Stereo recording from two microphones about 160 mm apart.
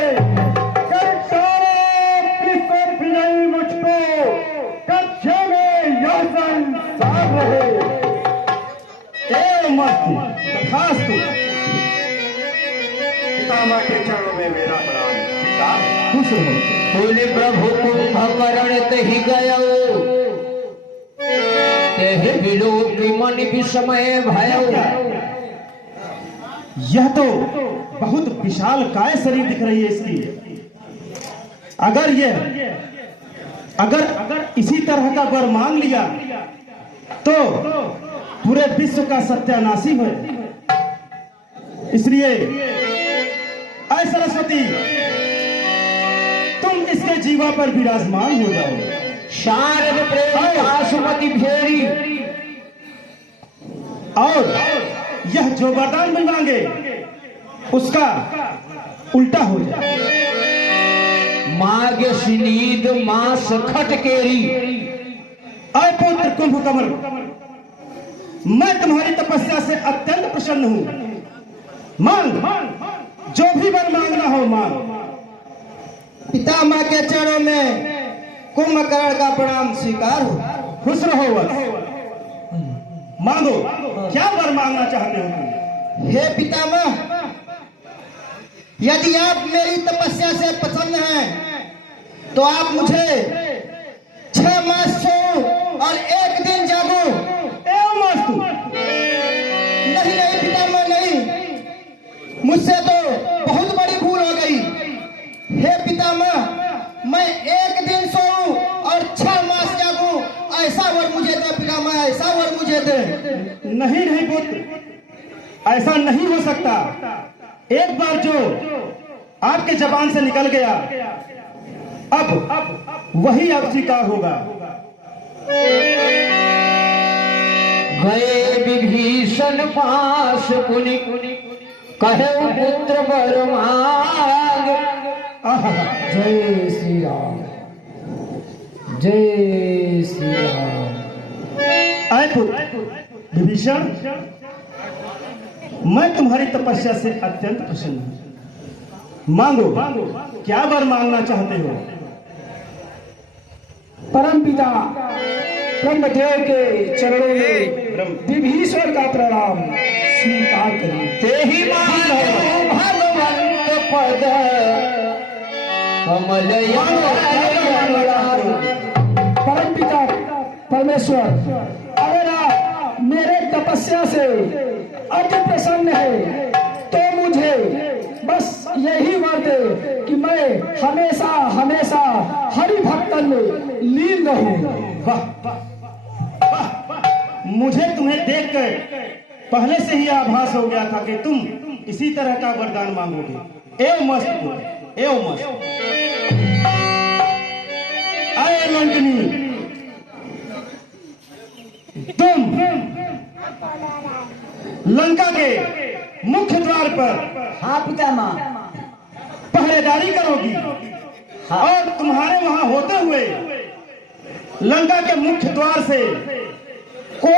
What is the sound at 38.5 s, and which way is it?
Music, 25° left (ahead or behind).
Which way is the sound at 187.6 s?
25° left (ahead or behind).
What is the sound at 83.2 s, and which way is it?
A man's voice, 25° left (ahead or behind).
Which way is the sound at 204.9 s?
25° left (ahead or behind).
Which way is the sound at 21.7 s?
25° left (ahead or behind).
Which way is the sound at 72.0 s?
25° left (ahead or behind).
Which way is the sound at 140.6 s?
15° left (ahead or behind).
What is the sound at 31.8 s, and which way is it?
Music, 25° left (ahead or behind).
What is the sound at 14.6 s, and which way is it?
Speech, 20° left (ahead or behind).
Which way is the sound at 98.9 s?
25° left (ahead or behind).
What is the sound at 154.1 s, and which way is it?
A man's voice, 25° left (ahead or behind).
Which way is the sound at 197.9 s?
30° left (ahead or behind).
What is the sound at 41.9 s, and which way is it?
Music, 25° left (ahead or behind).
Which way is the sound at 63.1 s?
25° left (ahead or behind).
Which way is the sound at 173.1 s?
30° left (ahead or behind).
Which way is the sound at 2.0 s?
25° left (ahead or behind).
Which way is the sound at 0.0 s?
25° left (ahead or behind).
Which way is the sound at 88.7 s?
25° left (ahead or behind).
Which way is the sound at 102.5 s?
25° left (ahead or behind).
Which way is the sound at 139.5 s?
25° left (ahead or behind).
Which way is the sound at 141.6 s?
25° left (ahead or behind).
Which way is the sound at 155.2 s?
20° left (ahead or behind).